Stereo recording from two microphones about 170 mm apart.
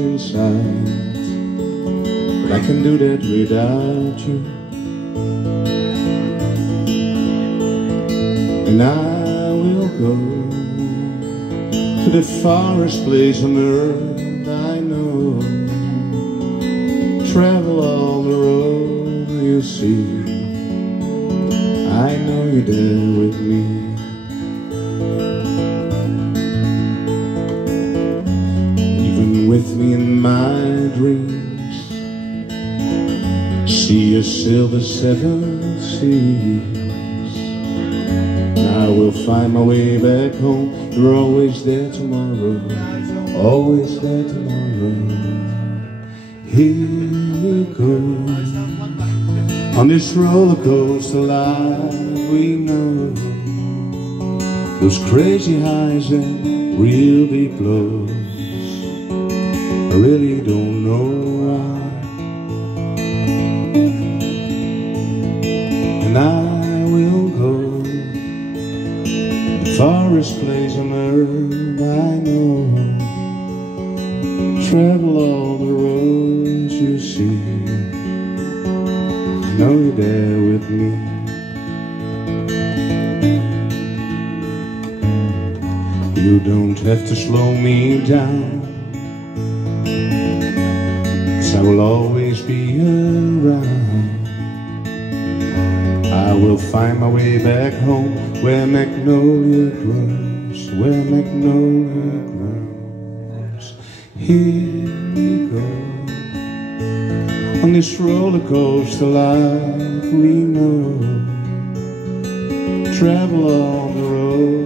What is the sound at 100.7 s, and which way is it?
Music, 40° left (ahead or behind).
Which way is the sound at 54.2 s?
35° left (ahead or behind).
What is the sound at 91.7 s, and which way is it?
Music, 40° left (ahead or behind).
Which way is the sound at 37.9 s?
35° left (ahead or behind).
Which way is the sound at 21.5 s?
30° left (ahead or behind).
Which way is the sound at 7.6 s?
30° left (ahead or behind).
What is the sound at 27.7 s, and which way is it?
Music, 30° left (ahead or behind).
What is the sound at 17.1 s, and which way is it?
Music, 30° left (ahead or behind).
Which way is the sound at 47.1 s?
30° left (ahead or behind).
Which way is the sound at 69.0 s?
45° left (ahead or behind).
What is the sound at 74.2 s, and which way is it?
Music, 45° left (ahead or behind).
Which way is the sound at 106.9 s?
40° left (ahead or behind).